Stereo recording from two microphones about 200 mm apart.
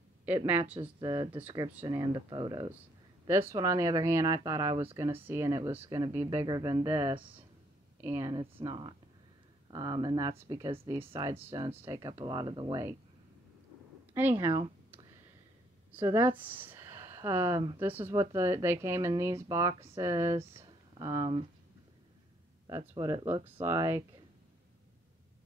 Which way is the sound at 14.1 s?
10° right (ahead or behind).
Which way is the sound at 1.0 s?
25° right (ahead or behind).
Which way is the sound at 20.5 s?
20° right (ahead or behind).